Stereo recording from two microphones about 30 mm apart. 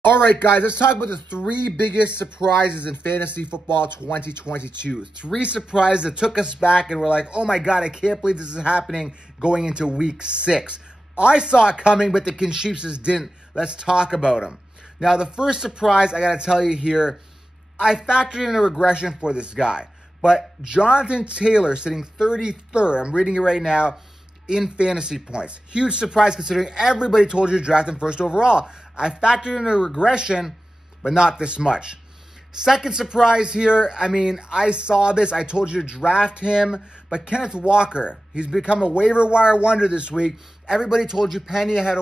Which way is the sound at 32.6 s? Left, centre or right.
Centre.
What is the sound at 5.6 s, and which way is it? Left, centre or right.
A man's voice, right.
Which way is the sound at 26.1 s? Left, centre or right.
Centre.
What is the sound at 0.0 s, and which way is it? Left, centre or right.
Speech, left.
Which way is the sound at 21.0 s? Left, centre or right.
Right.